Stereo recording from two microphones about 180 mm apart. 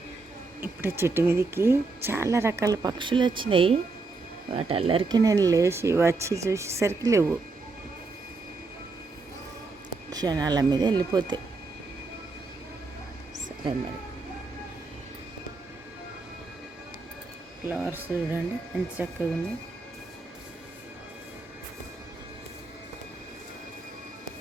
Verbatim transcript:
ఇప్పుడు చెట్టు మీదకి చాలా రకాల పక్షులు వచ్చినాయి. వాటల్లరికి నేను లేచి వచ్చి చూసేసరికి లేవు, క్షణాల మీద వెళ్ళిపోతాయి. సరే మరి ఫ్లవర్స్ చూడండి ఎంత చక్కగా ఉన్నాయి.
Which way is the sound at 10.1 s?
20° right (ahead or behind).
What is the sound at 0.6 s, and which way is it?
A woman's voice, 10° right (ahead or behind).